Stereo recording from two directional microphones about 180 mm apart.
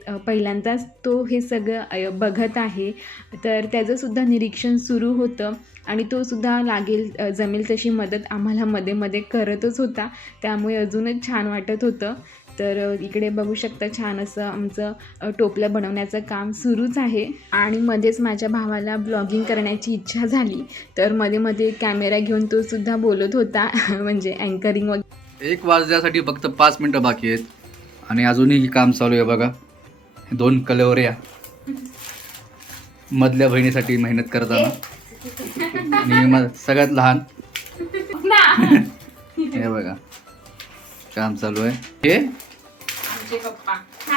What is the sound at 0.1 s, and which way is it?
A woman's voice, 15° left (ahead or behind).